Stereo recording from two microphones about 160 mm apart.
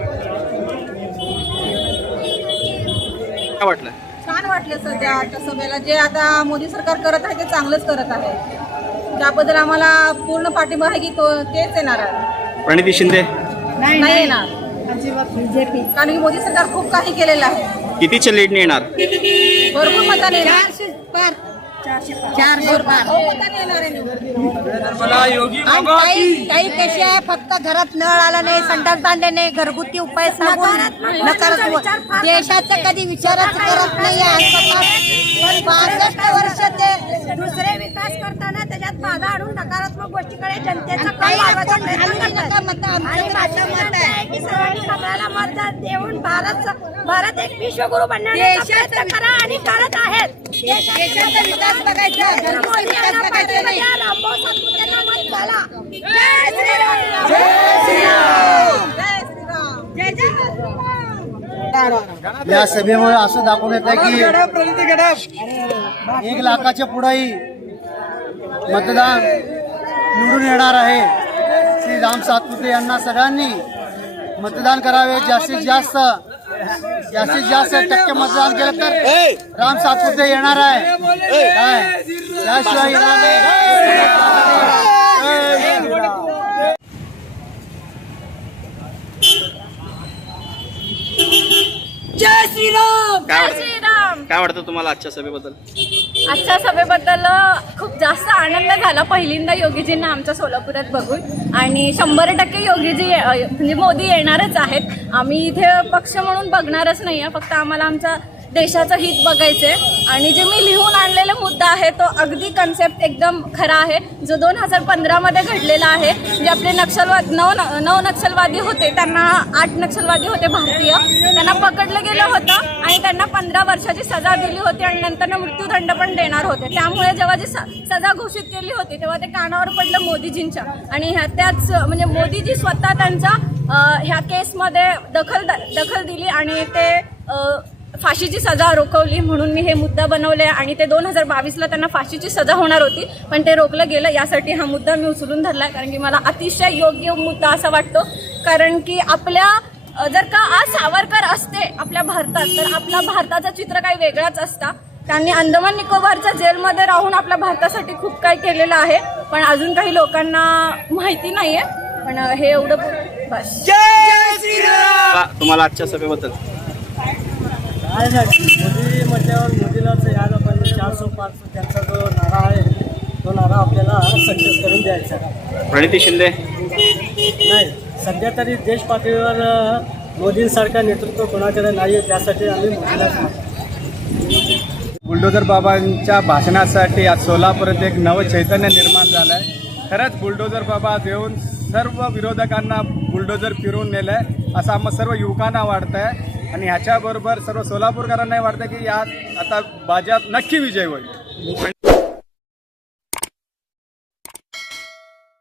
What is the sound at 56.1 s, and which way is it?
Speech, 50° right (ahead or behind).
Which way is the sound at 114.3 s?
Centre (ahead or behind).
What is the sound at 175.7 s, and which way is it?
Speech, centre (ahead or behind).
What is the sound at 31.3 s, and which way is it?
Speech, 20° right (ahead or behind).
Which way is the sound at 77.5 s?
10° right (ahead or behind).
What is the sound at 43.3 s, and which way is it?
Speech, 45° right (ahead or behind).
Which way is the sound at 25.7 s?
30° right (ahead or behind).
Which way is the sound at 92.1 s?
35° right (ahead or behind).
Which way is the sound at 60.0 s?
90° right.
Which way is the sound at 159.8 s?
10° right (ahead or behind).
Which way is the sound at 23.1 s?
40° left (ahead or behind).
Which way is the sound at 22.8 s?
65° right (ahead or behind).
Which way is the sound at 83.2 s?
40° right (ahead or behind).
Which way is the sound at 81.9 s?
90° left.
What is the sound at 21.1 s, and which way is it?
A child's voice, 60° right (ahead or behind).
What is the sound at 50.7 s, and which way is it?
Speech, 20° right (ahead or behind).